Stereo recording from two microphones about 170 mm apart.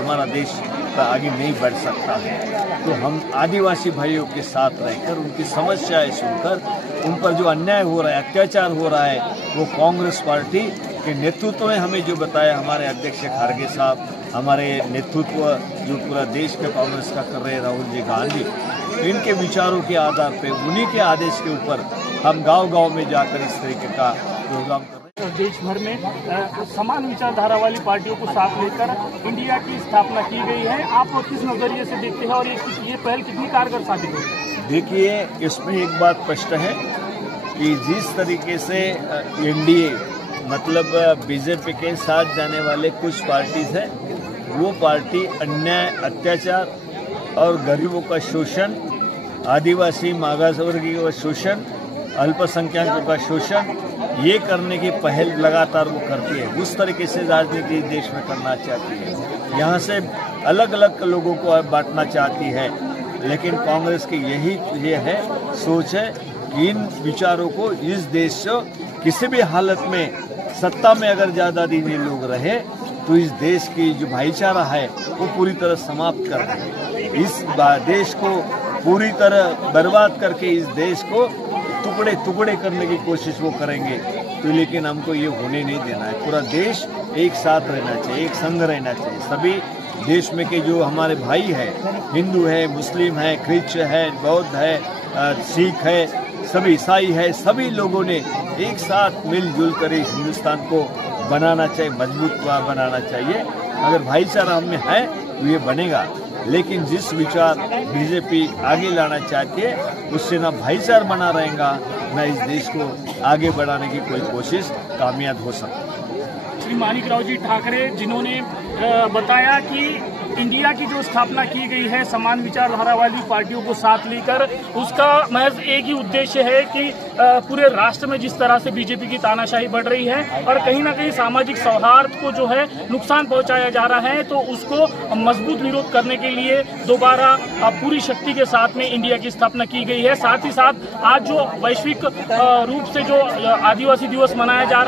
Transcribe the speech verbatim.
हमारा देश का आगे नहीं बढ़ सकता है। तो हम आदिवासी भाइयों के साथ रहकर उनकी समस्याएं सुनकर उन पर जो अन्याय हो रहा है, अत्याचार हो रहा है, वो कांग्रेस पार्टी के नेतृत्व में हमें जो बताया हमारे अध्यक्ष खड़गे साहब, हमारे नेतृत्व जो पूरा देश के कांग्रेस का कर रहे राहुल जी गांधी, इनके विचारों के आधार पे उन्हीं के आदेश के ऊपर हम गांव-गांव में जाकर इस तरीके का प्रोग्राम कर रहे हैं। देश भर में समान विचारधारा वाली पार्टियों को साथ लेकर इंडिया की स्थापना की गई है। आप किस नजरिए से देखते हैं और ये, ये पहल कितनी कारगर साबित होगी? देखिए, इसमें एक बात स्पष्ट है कि जिस तरीके से एनडीए मतलब बीजेपी के साथ जाने वाले कुछ पार्टीज हैं, वो पार्टी अन्याय, अत्याचार और गरीबों का शोषण, आदिवासी मागासवर्गीय का शोषण, अल्पसंख्यकों का शोषण, ये करने की पहल लगातार वो करती है। उस तरीके से राजनीति देश में करना चाहती है, यहाँ से अलग अलग लोगों को बांटना चाहती है। लेकिन कांग्रेस की यही ये है सोच है कि इन विचारों को इस देश से किसी भी हालत में सत्ता में अगर ज्यादा दिन ये लोग रहे तो इस देश की जो भाईचारा है वो पूरी तरह समाप्त कर दें। इस देश को पूरी तरह बर्बाद करके इस देश को टुकड़े टुकड़े करने की कोशिश वो करेंगे। तो लेकिन हमको ये होने नहीं देना है। पूरा देश एक साथ रहना चाहिए, एक संग रहना चाहिए। सभी देश में के जो हमारे भाई हैं, हिंदू है, मुस्लिम है, क्रिश्चियन है, बौद्ध है, सिख है, सभी ईसाई है, सभी लोगों ने एक साथ मिलजुल कर इस हिंदुस्तान को बनाना चाहिए, मजबूत बनाना चाहिए। अगर भाईचारा हम में है तो ये बनेगा। लेकिन जिस विचार बीजेपी आगे लाना चाहती है उससे ना भाईचारा बना रहेगा, ना इस देश को आगे बढ़ाने की कोई कोशिश कामयाब हो सकती। श्री माणिकराव जी ठाकरे, जिन्होंने बताया कि इंडिया की जो स्थापना की गई है समान विचारधारा वाली पार्टियों को साथ लेकर, उसका महज एक ही उद्देश्य है कि पूरे राष्ट्र में जिस तरह से बीजेपी की तानाशाही बढ़ रही है और कहीं ना कहीं सामाजिक सौहार्द को जो है नुकसान पहुंचाया जा रहा है, तो उसको मजबूत विरोध करने के लिए दोबारा पूरी शक्ति के साथ में इंडिया की स्थापना की गई है। साथ ही साथ आज जो वैश्विक रूप से जो आदिवासी दिवस मनाया जा रहा है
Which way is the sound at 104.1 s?
5° left (ahead or behind).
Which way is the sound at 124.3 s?
10° right (ahead or behind).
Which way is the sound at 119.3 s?
15° right (ahead or behind).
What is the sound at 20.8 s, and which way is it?
Speech, 10° left (ahead or behind).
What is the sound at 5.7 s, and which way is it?
A man's voice, 10° left (ahead or behind).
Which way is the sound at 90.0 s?
5° left (ahead or behind).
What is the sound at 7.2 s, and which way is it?
A man's voice, 5° left (ahead or behind).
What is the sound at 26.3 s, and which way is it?
Speech, 15° right (ahead or behind).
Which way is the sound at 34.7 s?
10° left (ahead or behind).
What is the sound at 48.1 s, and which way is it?
Speech, 5° left (ahead or behind).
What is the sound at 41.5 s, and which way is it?
Speech, 5° left (ahead or behind).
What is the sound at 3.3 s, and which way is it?
A man's voice, 10° left (ahead or behind).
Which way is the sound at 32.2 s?
15° right (ahead or behind).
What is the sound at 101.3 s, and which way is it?
Speech, centre (ahead or behind).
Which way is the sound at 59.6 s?
5° left (ahead or behind).